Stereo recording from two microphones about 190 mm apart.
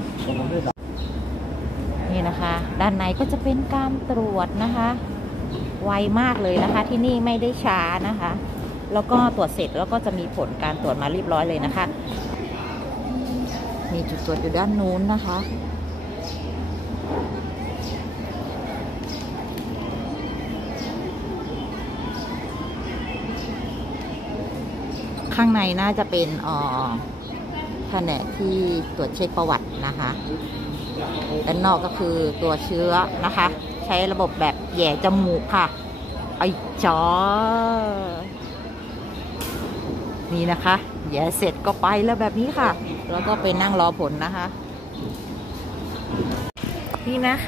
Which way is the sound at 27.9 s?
20° right (ahead or behind).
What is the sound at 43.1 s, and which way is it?
Speech, 25° right (ahead or behind).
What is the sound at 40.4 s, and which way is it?
Speech, 5° right (ahead or behind).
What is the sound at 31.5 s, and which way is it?
A woman's voice, 20° right (ahead or behind).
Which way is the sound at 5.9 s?
5° right (ahead or behind).